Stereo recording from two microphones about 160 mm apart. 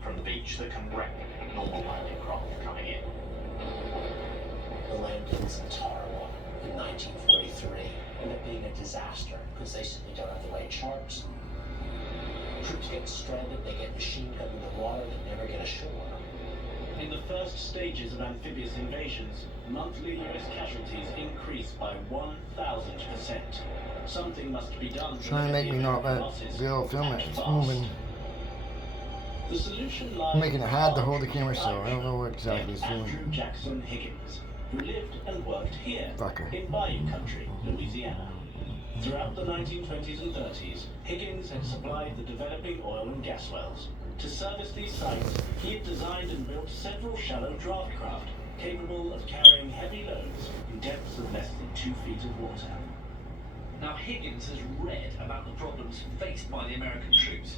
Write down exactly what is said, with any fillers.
from the beach that can wreck normal landing craft coming in. The landings in Tarawa in nineteen forty-three ended up being a disaster because they simply don't have the right charts. Troops get stranded, they get machine gunned in the water, they never get ashore. In the first stages of amphibious invasions, monthly U S casualties increased by one thousand percent. Something must be done to trying to make me not that video film it. It's moving. The solution lies I'm making it hard to hold the camera still. I don't know what exactly it's doing. Andrew Jackson Higgins, who lived and worked here Fucker. in Bayou Country, Louisiana. Throughout the nineteen twenties and thirties, Higgins had supplied the developing oil and gas wells. To service these sites, he had designed and built several shallow draft craft capable of carrying heavy loads in depths of less than two feet of water. Now Higgins has read about the problems faced by the American troops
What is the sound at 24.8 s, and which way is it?
Speech, 20° left (ahead or behind).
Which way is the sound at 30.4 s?
25° left (ahead or behind).